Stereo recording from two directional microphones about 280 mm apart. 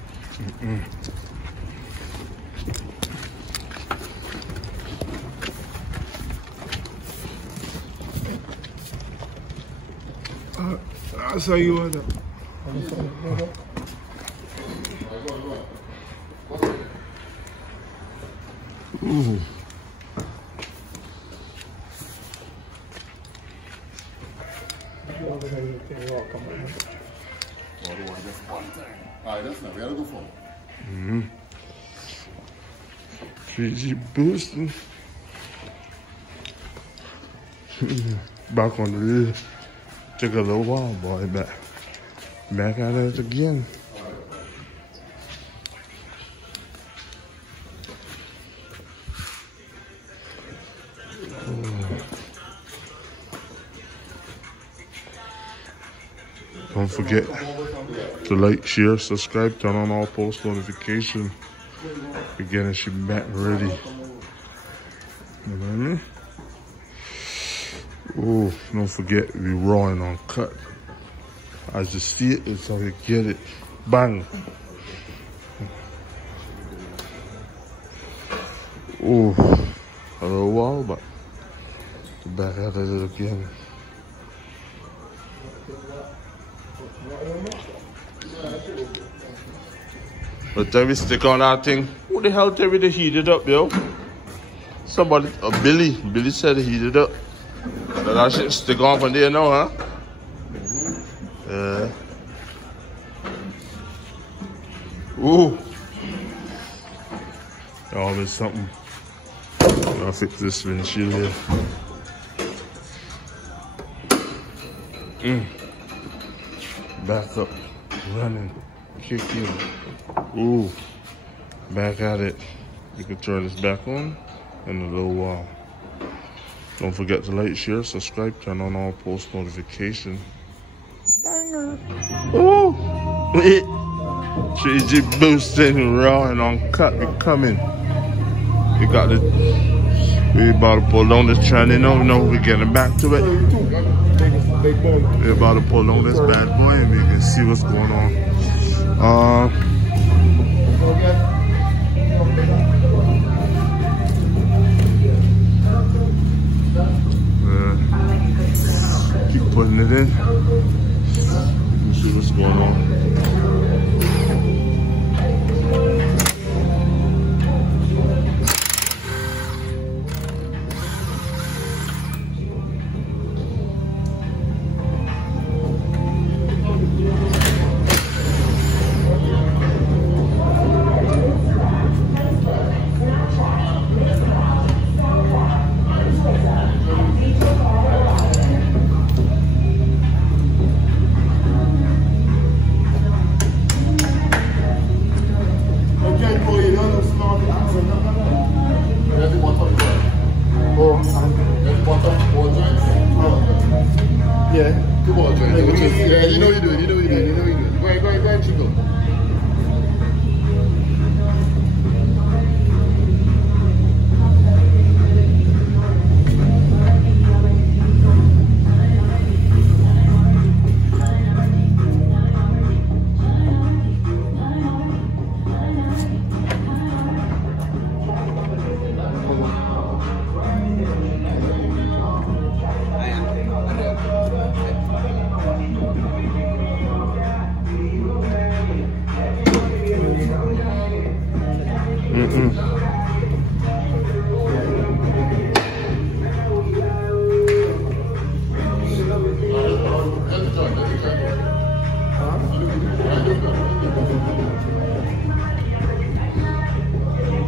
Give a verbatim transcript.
Mm-mm. Uh, I saw you on that. Ooh. Alright, that's not. We gotta go forward. Mm-hmm. Fiji boosting. Back on the list. Took a little while, boy. Back, back at it again. Don't forget to like, share, subscribe, turn on all post notifications. We're getting shit back ready. You know what I mean? Oh, don't forget we raw and uncut. As you see it, it's how you get it. Bang. Oh, a little while, but back at it again. But Terry stick on that thing. Who the hell Terry to heat it up, yo? Somebody, uh, Billy. Billy said to heat it up. But that shit stick on from there now, huh? Yeah. Ooh. Always something. I'll fix this windshield here. Mm. Back up, running, kicking. Ooh, back at it. You can turn this back on in a little while. Don't forget to like, share, subscribe, turn on all post notifications. Banger. Ooh, Fiji boosting, raw and uncut. We coming. We got the. We about to pull on this tranny. No, no, we're getting back to it. We're about to pull on this bad boy and we can see what's going on. Uh, uh, keep putting it in. You can see what's going on. Yeah. Come on, Joy. Yeah, you know what you're doing. You know what you're doing. You know what you're doing. Go ahead, go ahead, go ahead, Chico. Mm-mm.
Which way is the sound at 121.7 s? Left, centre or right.
Centre.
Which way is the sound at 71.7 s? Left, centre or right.
Centre.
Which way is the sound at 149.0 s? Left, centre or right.
Centre.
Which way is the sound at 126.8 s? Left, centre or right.
Centre.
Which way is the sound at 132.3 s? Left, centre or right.
Centre.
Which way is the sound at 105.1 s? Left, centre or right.
Centre.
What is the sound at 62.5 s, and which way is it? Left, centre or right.
Speech, centre.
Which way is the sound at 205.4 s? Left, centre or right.
Left.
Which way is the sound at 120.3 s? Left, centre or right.
Centre.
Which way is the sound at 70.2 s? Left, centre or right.
Centre.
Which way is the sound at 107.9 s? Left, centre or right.
Centre.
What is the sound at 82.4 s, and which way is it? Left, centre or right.
Speech, centre.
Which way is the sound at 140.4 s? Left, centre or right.
Centre.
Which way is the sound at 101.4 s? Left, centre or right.
Centre.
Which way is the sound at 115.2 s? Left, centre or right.
Centre.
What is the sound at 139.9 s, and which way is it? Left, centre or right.
Music, centre.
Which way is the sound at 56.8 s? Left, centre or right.
Centre.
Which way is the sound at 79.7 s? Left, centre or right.
Centre.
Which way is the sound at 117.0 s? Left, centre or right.
Centre.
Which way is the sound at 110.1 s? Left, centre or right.
Centre.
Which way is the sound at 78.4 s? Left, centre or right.
Centre.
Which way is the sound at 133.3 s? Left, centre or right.
Centre.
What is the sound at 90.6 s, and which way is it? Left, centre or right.
A man's voice, centre.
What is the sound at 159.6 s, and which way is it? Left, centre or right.
Music, centre.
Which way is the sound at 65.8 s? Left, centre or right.
Centre.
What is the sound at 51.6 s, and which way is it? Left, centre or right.
Music, centre.